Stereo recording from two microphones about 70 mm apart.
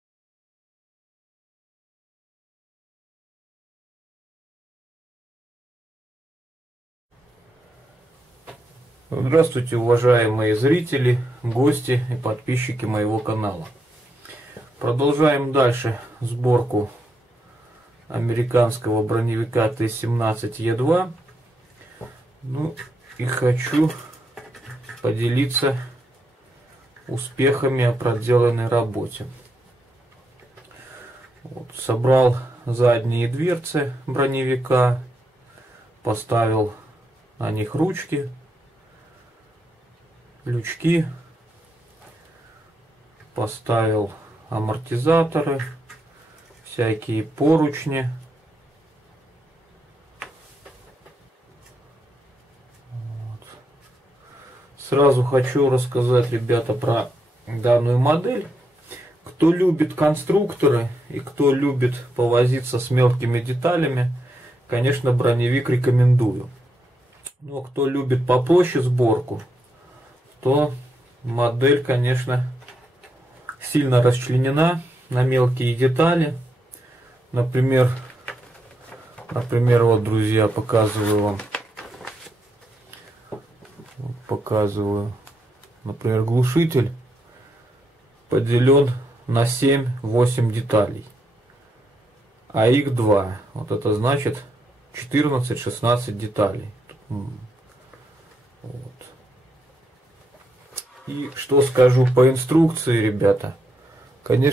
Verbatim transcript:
Здравствуйте, уважаемые зрители, гости и подписчики моего канала. Продолжаем дальше сборку американского броневика Т семнадцать Е два. Ну и хочу поделиться успехами о проделанной работе. Вот, собрал задние дверцы броневика, поставил на них ручки, лючки, поставил амортизаторы, всякие поручни. Вот. Сразу хочу рассказать, ребята, про данную модель. Кто любит конструкторы и кто любит повозиться с мелкими деталями, конечно, броневик рекомендую. Но кто любит попроще сборку, то модель, конечно, сильно расчленена на мелкие детали. Например, например, вот, друзья, показываю вам, вот, показываю, например, глушитель поделен на семь-восемь деталей, а их два. Вот это значит четырнадцать-шестнадцать деталей. Вот. И что скажу по инструкции, ребята, конечно,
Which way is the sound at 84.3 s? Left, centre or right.
Right.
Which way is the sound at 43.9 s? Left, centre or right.
Right.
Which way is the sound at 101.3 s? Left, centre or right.
Right.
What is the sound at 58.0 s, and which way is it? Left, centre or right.
Speech, right.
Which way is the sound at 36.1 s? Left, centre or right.
Right.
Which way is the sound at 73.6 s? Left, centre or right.
Right.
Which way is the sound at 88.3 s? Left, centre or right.
Right.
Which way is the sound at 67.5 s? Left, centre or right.
Right.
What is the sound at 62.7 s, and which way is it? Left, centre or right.
Speech, right.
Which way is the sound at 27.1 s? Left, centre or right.
Right.